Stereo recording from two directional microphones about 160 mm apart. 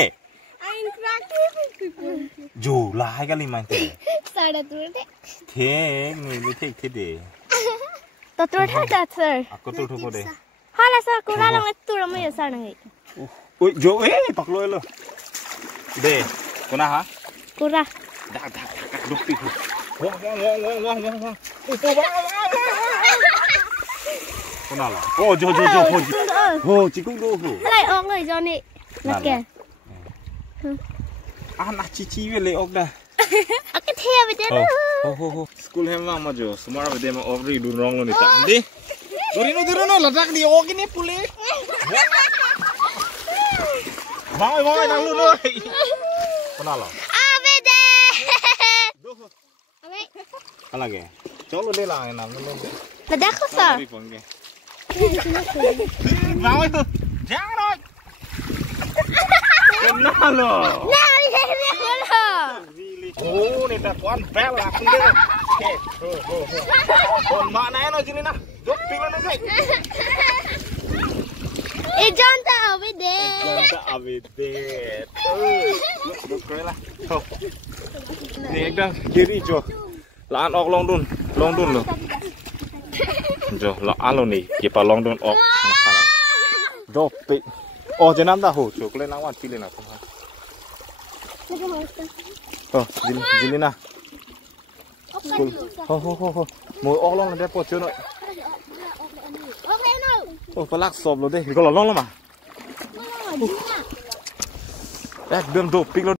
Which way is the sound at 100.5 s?
30° left (ahead or behind).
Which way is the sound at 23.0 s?
75° right (ahead or behind).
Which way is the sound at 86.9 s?
15° right (ahead or behind).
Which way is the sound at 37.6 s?
30° right (ahead or behind).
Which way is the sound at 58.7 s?
20° left (ahead or behind).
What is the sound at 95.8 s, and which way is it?
Speech, 40° left (ahead or behind).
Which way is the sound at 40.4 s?
60° right (ahead or behind).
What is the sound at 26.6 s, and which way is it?
Speech, 30° right (ahead or behind).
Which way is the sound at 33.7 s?
5° right (ahead or behind).